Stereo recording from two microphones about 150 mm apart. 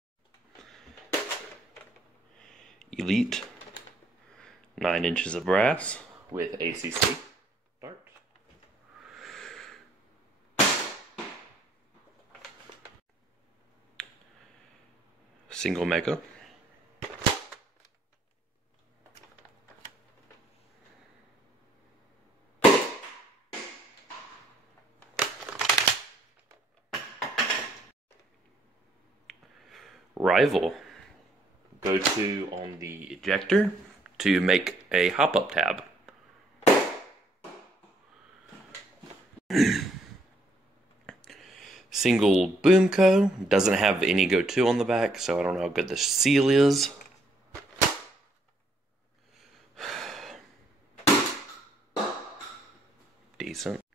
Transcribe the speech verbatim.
Elite, nine inches of brass with A C C dart. Single Mega. Rival. Go to on the ejector to make a hop-up tab. Single Boomco. Doesn't have any go to on the back, so I don't know how good the seal is. Decent.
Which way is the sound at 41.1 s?
Centre (ahead or behind).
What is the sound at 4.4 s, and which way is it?
Speech, 5° left (ahead or behind).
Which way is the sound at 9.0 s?
Centre (ahead or behind).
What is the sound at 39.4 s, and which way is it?
Sigh, centre (ahead or behind).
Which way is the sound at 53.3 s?
Centre (ahead or behind).